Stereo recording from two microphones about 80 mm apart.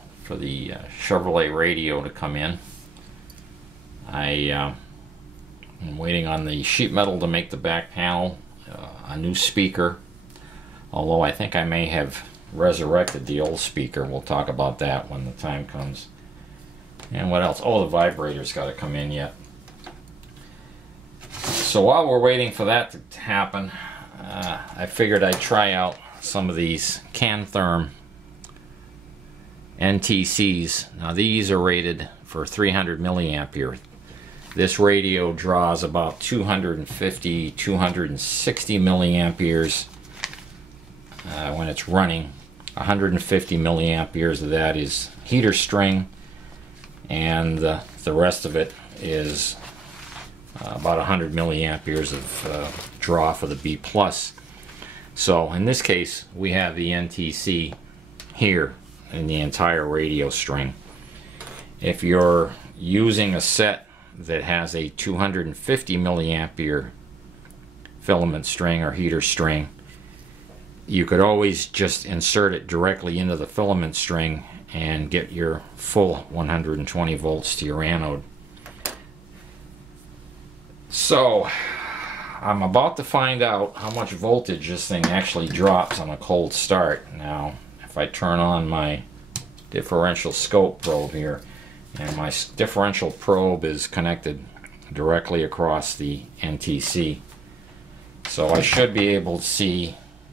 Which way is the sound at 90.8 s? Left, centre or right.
Centre.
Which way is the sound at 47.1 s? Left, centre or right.
Right.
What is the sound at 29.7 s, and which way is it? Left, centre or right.
Speech, right.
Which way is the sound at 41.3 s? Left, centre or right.
Right.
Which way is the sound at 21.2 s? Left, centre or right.
Centre.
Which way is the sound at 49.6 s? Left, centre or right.
Centre.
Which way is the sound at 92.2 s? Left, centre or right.
Right.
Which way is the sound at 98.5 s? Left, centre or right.
Centre.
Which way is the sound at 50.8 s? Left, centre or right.
Right.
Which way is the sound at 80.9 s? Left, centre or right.
Right.